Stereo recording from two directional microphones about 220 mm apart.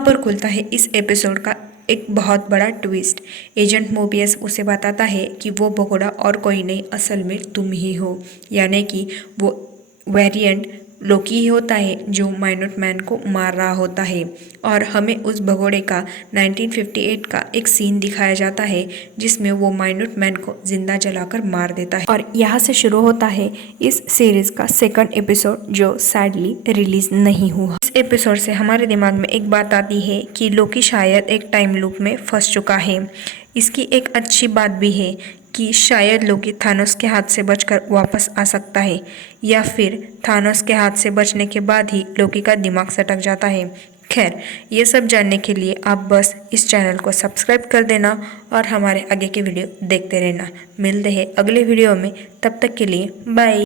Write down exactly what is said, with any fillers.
पर खुलता है इस एपिसोड का एक बहुत बड़ा ट्विस्ट। एजेंट मोबियस उसे बताता है कि वो भगोड़ा और कोई नहीं, असल में तुम ही हो, यानी कि वो वेरिएंट लोकी ही होता है जो माइनोट मैन को मार रहा होता है। और हमें उस भगोड़े का नाइनटीन फिफ्टी एट का एक सीन दिखाया जाता है जिसमें वो माइनोट मैन को जिंदा जलाकर मार देता है। और यहाँ से शुरू होता है इस सीरीज का सेकंड एपिसोड जो सैडली रिलीज नहीं हुआ। इस एपिसोड से हमारे दिमाग में एक बात आती है कि लोकी शायद एक टाइम लूप में फंस चुका है। इसकी एक अच्छी बात भी है कि शायद लोकी थानोस के हाथ से बचकर वापस आ सकता है, या फिर थानोस के हाथ से बचने के बाद ही लोकी का दिमाग सटक जाता है। खैर, ये सब जानने के लिए आप बस इस चैनल को सब्सक्राइब कर देना और हमारे आगे के वीडियो देखते रहना। मिलते हैं अगले वीडियो में, तब तक के लिए बाय।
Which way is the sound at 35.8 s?
45° right (ahead or behind).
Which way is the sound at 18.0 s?
45° right (ahead or behind).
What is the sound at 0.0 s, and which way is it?
Speech, 45° right (ahead or behind).